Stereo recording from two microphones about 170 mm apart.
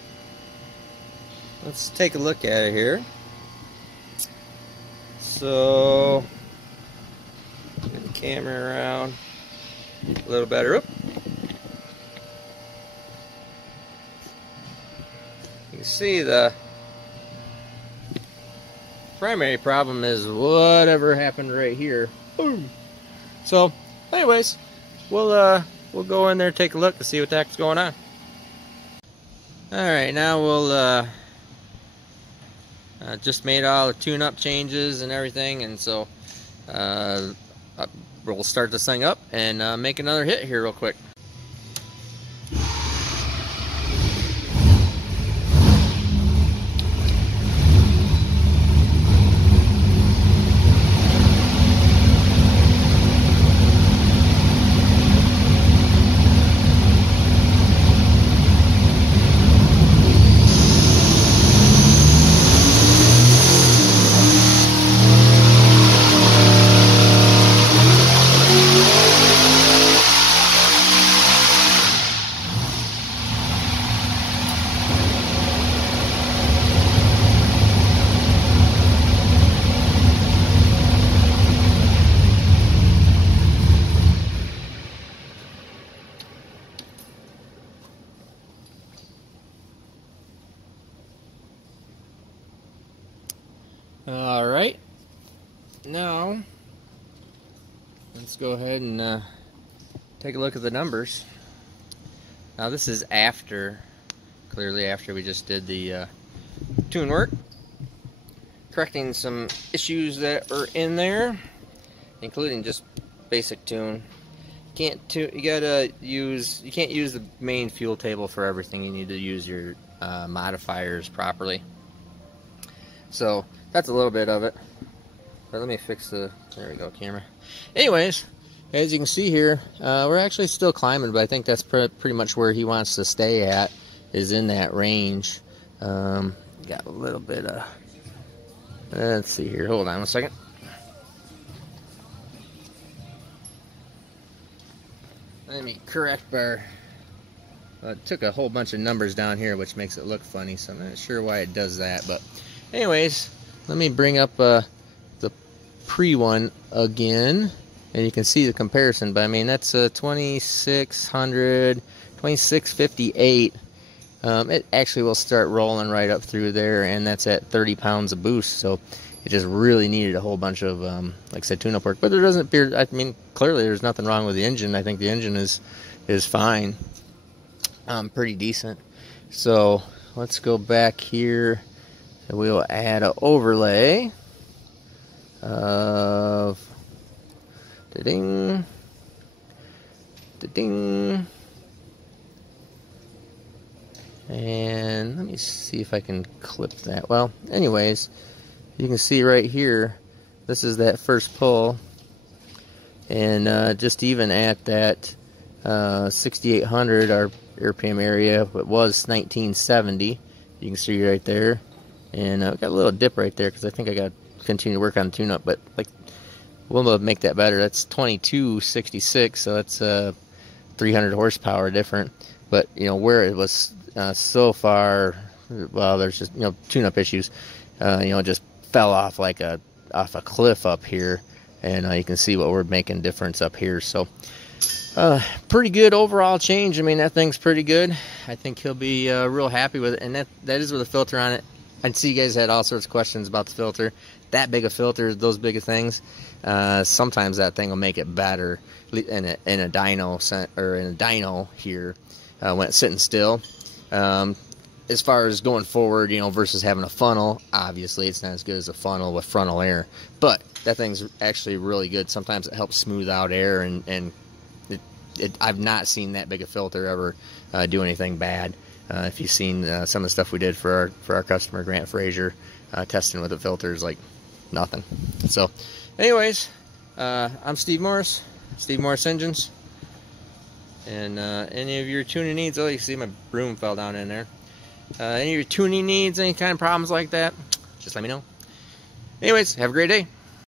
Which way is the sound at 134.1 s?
35° left (ahead or behind).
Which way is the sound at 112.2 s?
5° right (ahead or behind).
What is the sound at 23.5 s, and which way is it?
Speech, 35° left (ahead or behind).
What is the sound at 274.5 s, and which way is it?
Speech, 20° left (ahead or behind).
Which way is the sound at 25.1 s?
10° right (ahead or behind).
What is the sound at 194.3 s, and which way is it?
Speech, 10° left (ahead or behind).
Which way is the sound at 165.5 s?
5° left (ahead or behind).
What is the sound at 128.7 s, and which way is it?
Speech, 30° left (ahead or behind).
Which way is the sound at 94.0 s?
45° right (ahead or behind).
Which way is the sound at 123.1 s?
5° left (ahead or behind).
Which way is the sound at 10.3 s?
5° right (ahead or behind).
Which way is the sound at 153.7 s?
30° left (ahead or behind).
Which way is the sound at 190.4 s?
15° left (ahead or behind).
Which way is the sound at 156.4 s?
25° left (ahead or behind).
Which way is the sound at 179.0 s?
Centre (ahead or behind).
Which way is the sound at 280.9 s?
Centre (ahead or behind).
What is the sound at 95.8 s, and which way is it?
Speech, 45° right (ahead or behind).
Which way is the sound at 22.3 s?
55° left (ahead or behind).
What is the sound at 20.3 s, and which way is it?
Speech, 30° left (ahead or behind).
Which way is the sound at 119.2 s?
10° left (ahead or behind).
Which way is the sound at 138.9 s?
15° left (ahead or behind).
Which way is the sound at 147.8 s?
90° right.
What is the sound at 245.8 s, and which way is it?
Speech, 15° left (ahead or behind).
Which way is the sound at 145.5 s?
25° right (ahead or behind).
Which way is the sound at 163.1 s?
25° left (ahead or behind).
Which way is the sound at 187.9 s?
20° left (ahead or behind).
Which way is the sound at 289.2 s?
Centre (ahead or behind).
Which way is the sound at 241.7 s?
20° left (ahead or behind).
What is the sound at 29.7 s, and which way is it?
Speech, centre (ahead or behind).